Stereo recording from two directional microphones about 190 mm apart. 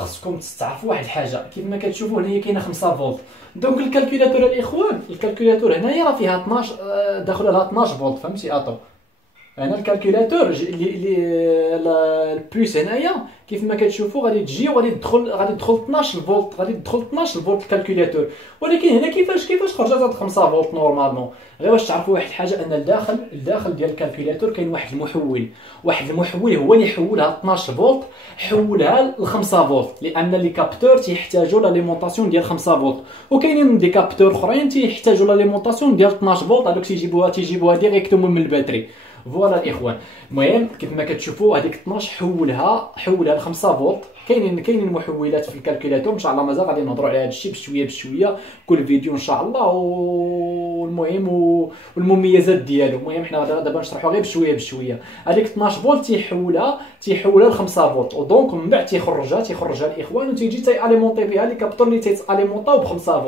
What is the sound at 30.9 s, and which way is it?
Speech, 30° left (ahead or behind).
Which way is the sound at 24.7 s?
25° left (ahead or behind).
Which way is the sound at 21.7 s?
30° left (ahead or behind).